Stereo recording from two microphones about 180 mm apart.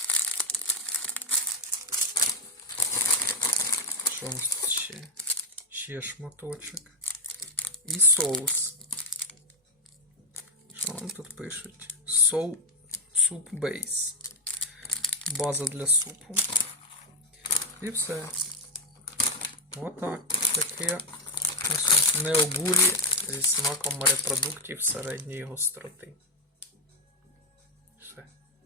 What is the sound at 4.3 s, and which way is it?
Bird, 15° left (ahead or behind).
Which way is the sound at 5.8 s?
10° right (ahead or behind).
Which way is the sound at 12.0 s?
5° right (ahead or behind).